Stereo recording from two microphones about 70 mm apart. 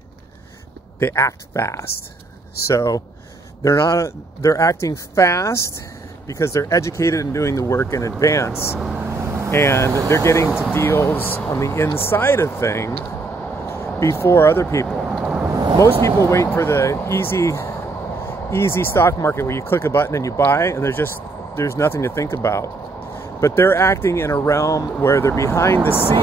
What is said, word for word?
they act fast. So they're not, they're acting fast because they're educated and doing the work in advance, and they're getting to deals on the inside of things before other people. Most people wait for the easy, easy stock market where you click a button and you buy, and there's just, there's nothing to think about. But they're acting in a realm where they're behind the scenes.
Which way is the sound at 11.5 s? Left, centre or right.
Left.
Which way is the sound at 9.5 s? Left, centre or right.
Left.